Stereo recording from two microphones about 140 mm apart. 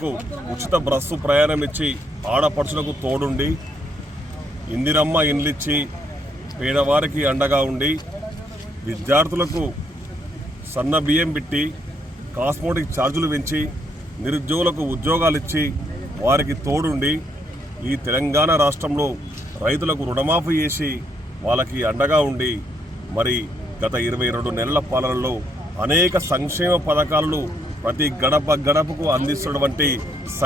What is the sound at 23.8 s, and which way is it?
A man's voice, 15° right (ahead or behind).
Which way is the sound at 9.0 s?
20° right (ahead or behind).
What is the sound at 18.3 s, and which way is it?
A man's voice, 20° right (ahead or behind).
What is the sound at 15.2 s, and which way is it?
A man's voice, 20° right (ahead or behind).